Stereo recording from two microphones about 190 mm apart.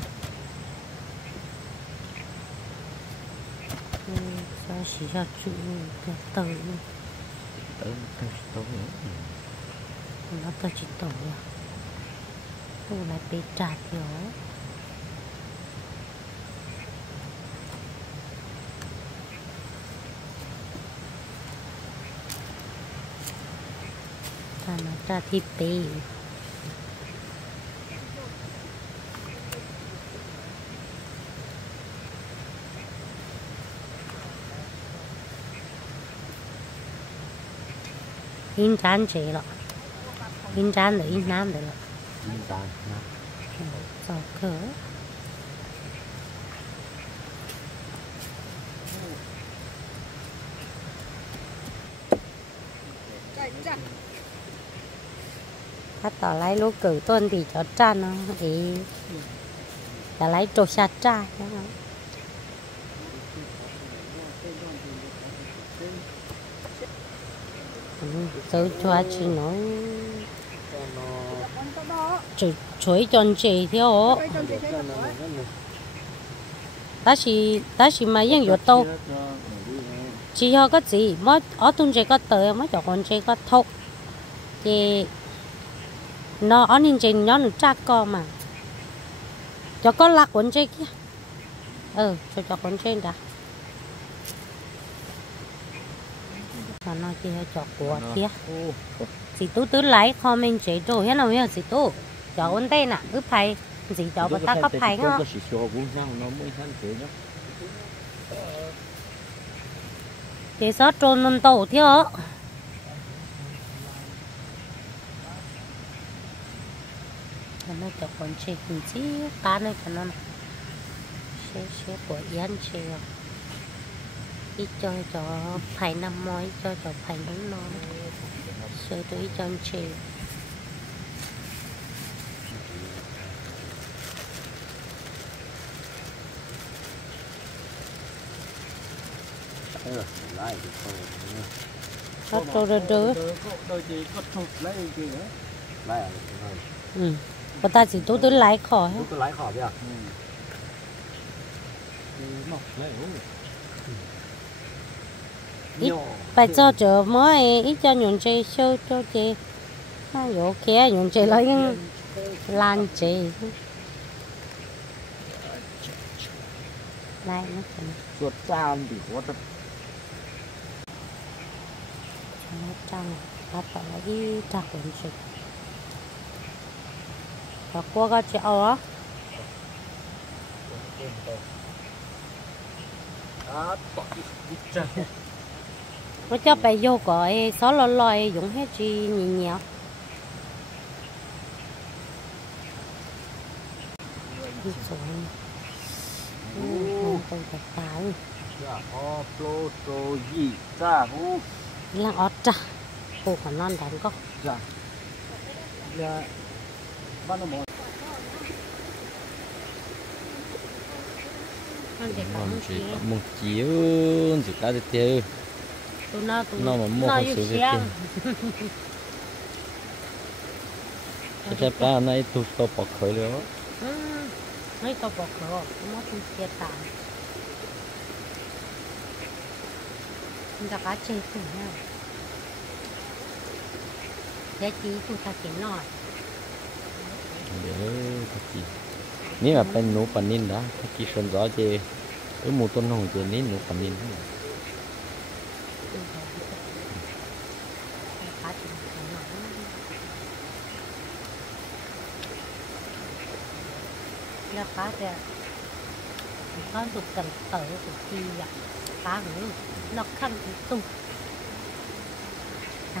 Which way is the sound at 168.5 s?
20° left (ahead or behind).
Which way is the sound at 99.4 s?
10° left (ahead or behind).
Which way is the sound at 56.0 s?
20° left (ahead or behind).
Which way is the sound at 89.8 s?
20° left (ahead or behind).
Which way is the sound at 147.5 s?
30° left (ahead or behind).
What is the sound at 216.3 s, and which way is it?
Speech, 5° left (ahead or behind).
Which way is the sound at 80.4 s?
25° left (ahead or behind).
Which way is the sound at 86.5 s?
25° left (ahead or behind).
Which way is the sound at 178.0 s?
10° left (ahead or behind).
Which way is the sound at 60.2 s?
25° left (ahead or behind).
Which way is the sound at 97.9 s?
10° left (ahead or behind).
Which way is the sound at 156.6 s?
25° left (ahead or behind).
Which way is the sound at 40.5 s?
10° left (ahead or behind).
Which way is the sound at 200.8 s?
10° right (ahead or behind).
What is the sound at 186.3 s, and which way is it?
Speech, 10° left (ahead or behind).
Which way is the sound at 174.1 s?
10° left (ahead or behind).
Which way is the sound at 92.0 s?
20° left (ahead or behind).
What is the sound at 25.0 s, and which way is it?
Speech, 10° left (ahead or behind).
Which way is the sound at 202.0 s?
20° left (ahead or behind).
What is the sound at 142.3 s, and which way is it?
Speech, 30° left (ahead or behind).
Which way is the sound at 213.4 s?
Centre (ahead or behind).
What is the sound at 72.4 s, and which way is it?
Speech, 30° left (ahead or behind).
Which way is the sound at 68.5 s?
25° left (ahead or behind).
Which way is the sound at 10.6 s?
10° left (ahead or behind).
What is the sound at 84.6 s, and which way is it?
Speech, 25° left (ahead or behind).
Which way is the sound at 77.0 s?
25° left (ahead or behind).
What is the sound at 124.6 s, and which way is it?
Speech, 5° left (ahead or behind).